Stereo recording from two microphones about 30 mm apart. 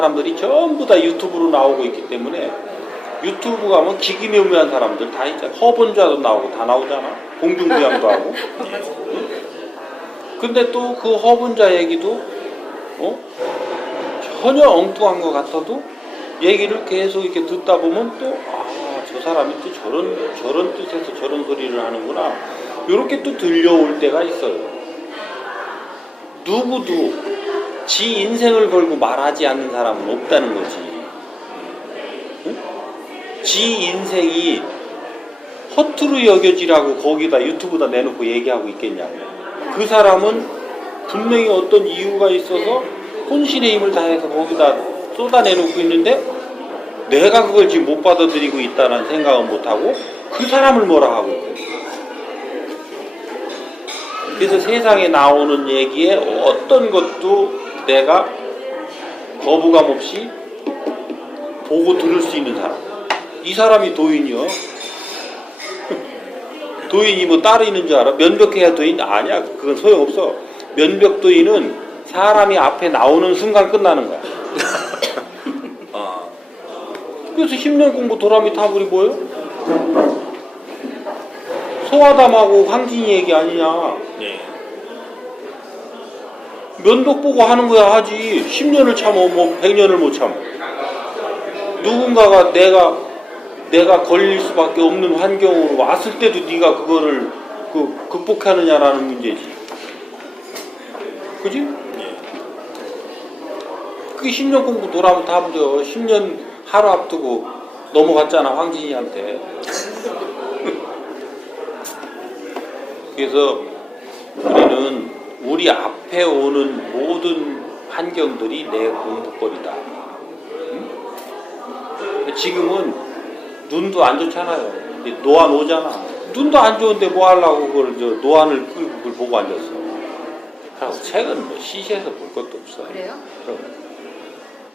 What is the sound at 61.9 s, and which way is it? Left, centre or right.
A man's voice, centre.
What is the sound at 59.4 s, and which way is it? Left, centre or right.
A man's voice, left.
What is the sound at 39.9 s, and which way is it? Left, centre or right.
Speech, left.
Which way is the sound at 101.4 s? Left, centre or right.
Left.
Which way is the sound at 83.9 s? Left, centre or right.
Centre.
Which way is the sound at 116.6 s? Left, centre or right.
Centre.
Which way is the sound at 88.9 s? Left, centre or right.
Left.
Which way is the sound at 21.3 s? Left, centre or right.
Centre.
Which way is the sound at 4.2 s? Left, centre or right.
Left.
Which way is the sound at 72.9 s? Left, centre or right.
Left.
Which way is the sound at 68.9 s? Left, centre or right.
Centre.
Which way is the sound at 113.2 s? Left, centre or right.
Left.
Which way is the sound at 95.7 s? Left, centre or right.
Centre.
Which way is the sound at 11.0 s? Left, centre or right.
Centre.